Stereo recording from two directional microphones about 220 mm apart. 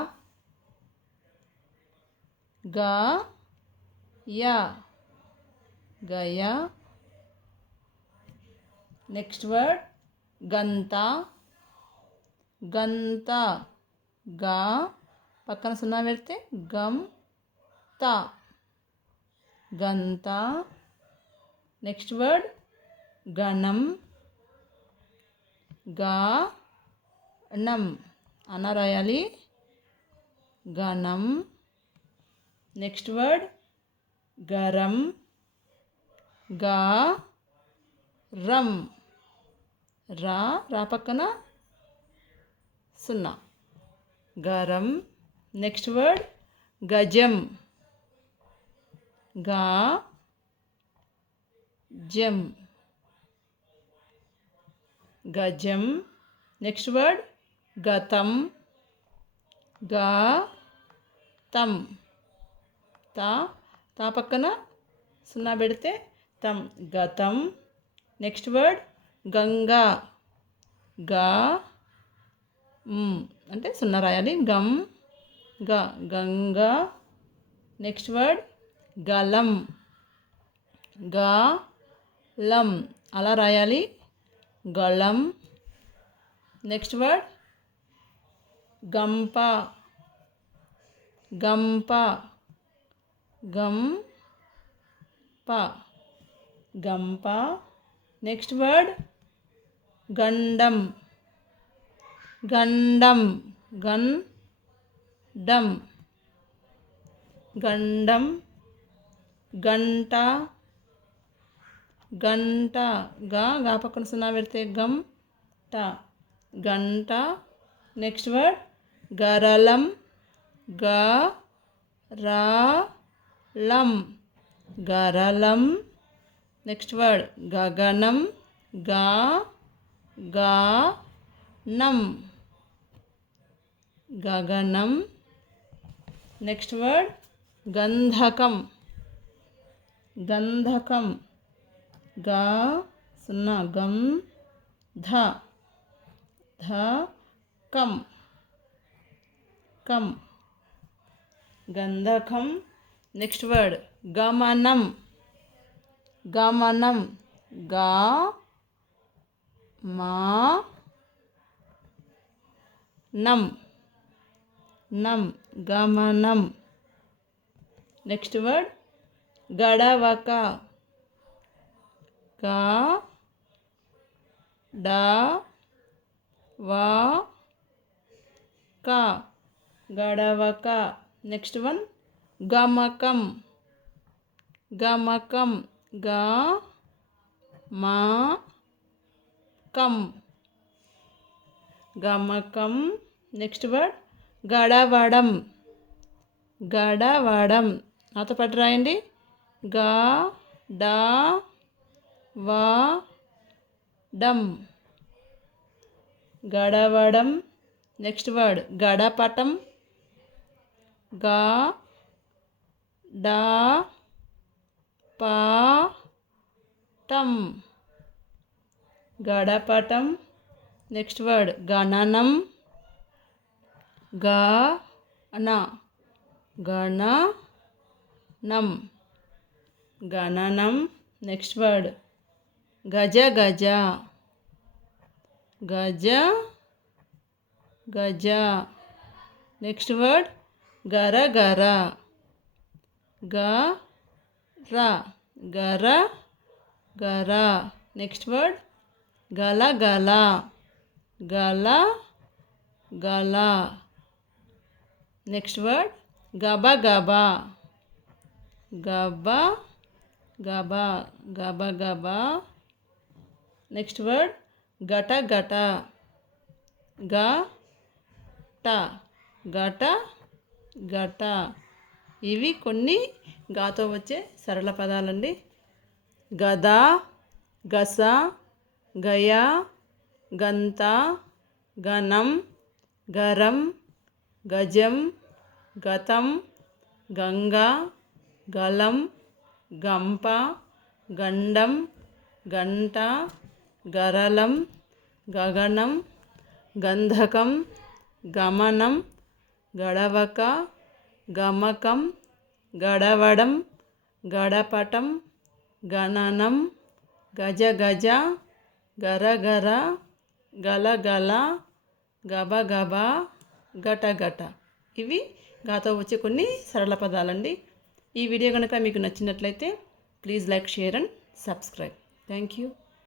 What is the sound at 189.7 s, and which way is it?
A woman's voice, 25° left (ahead or behind).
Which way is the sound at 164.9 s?
30° left (ahead or behind).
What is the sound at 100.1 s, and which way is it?
Speech, 25° left (ahead or behind).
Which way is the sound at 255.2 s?
30° left (ahead or behind).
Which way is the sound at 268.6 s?
30° left (ahead or behind).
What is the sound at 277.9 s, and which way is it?
Speech, 30° left (ahead or behind).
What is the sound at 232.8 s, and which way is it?
Speech, 30° left (ahead or behind).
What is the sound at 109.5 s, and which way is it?
Speech, 30° left (ahead or behind).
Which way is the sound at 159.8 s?
15° left (ahead or behind).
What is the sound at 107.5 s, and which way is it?
Speech, 30° left (ahead or behind).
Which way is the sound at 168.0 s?
25° left (ahead or behind).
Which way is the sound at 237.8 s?
30° left (ahead or behind).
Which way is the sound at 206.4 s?
25° left (ahead or behind).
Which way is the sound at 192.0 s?
30° left (ahead or behind).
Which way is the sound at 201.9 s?
25° left (ahead or behind).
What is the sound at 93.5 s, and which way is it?
Speech, 25° left (ahead or behind).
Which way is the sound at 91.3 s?
25° left (ahead or behind).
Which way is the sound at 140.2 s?
30° left (ahead or behind).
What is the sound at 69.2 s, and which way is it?
Speech, 25° left (ahead or behind).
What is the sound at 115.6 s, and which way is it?
Speech, 25° left (ahead or behind).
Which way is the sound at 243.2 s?
30° left (ahead or behind).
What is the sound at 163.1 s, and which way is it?
Speech, 25° left (ahead or behind).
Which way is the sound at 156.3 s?
15° left (ahead or behind).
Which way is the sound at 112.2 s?
25° left (ahead or behind).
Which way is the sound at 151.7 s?
30° left (ahead or behind).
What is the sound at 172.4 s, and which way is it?
Speech, 30° left (ahead or behind).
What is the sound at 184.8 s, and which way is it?
A woman's voice, 25° left (ahead or behind).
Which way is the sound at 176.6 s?
25° left (ahead or behind).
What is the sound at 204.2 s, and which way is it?
A woman's voice, 25° left (ahead or behind).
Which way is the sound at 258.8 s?
30° left (ahead or behind).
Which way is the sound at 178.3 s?
30° left (ahead or behind).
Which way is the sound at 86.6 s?
25° left (ahead or behind).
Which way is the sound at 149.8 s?
30° left (ahead or behind).